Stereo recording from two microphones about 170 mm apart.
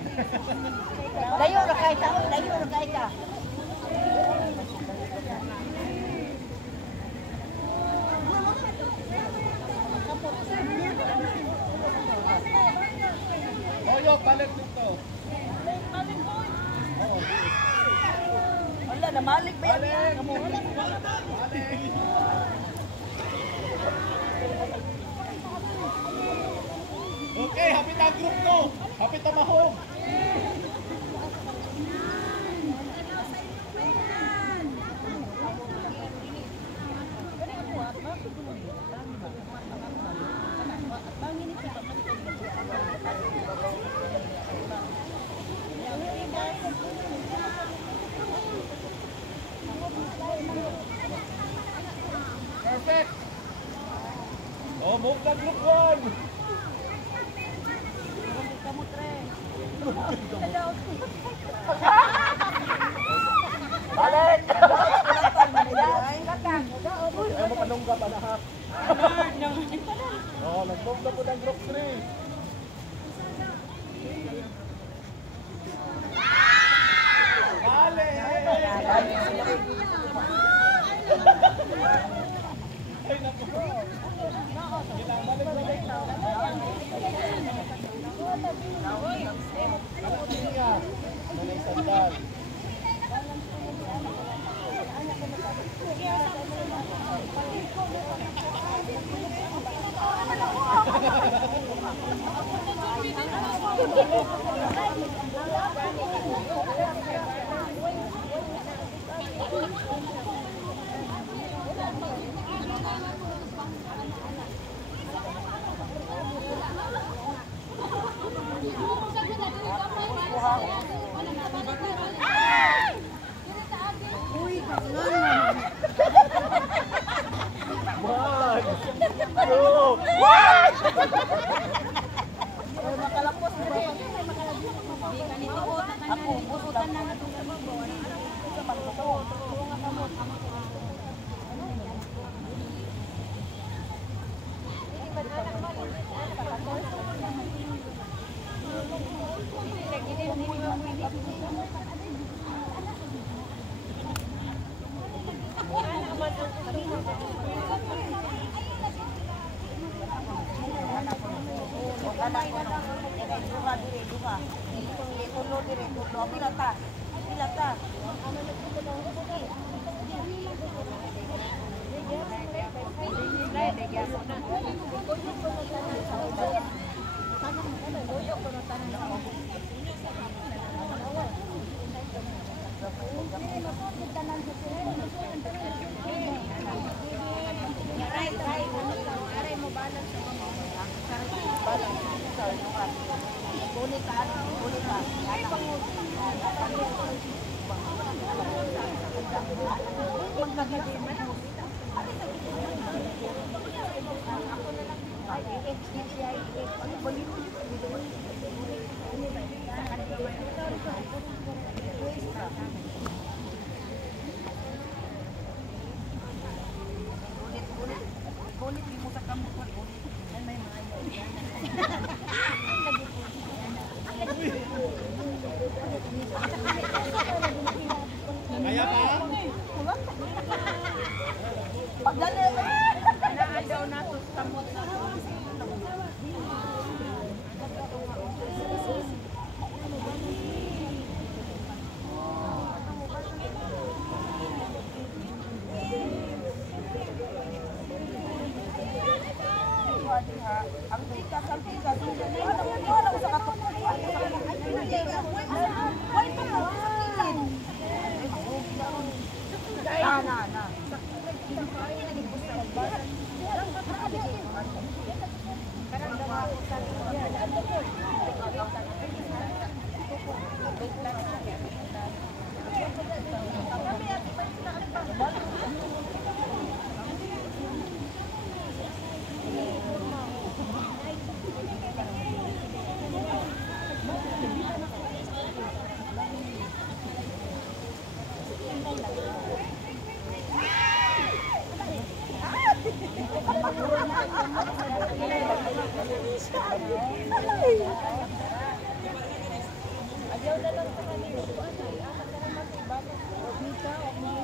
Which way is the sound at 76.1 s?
85° right.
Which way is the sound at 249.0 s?
40° right (ahead or behind).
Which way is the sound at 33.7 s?
80° right.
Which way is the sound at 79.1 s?
70° right (ahead or behind).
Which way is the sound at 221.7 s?
5° left (ahead or behind).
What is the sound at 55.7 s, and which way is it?
Speech, 55° right (ahead or behind).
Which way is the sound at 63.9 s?
10° right (ahead or behind).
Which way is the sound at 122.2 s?
5° left (ahead or behind).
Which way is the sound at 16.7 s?
50° right (ahead or behind).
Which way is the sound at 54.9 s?
60° right (ahead or behind).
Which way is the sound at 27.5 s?
50° right (ahead or behind).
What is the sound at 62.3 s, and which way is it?
Snicker, 10° right (ahead or behind).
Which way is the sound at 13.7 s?
75° right (ahead or behind).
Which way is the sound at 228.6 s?
50° right (ahead or behind).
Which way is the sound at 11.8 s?
65° right (ahead or behind).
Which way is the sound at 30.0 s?
80° right.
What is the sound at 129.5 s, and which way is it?
Hubbub, 5° right (ahead or behind).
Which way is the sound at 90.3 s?
50° right (ahead or behind).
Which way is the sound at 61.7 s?
10° right (ahead or behind).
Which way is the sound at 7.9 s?
65° right (ahead or behind).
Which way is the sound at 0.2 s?
75° right (ahead or behind).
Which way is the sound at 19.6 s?
70° right (ahead or behind).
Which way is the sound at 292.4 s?
15° right (ahead or behind).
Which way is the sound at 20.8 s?
50° right (ahead or behind).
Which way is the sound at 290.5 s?
50° right (ahead or behind).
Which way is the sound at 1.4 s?
5° right (ahead or behind).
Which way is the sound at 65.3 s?
5° left (ahead or behind).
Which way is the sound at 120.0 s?
25° right (ahead or behind).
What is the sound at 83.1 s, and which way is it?
Vehicle, 50° right (ahead or behind).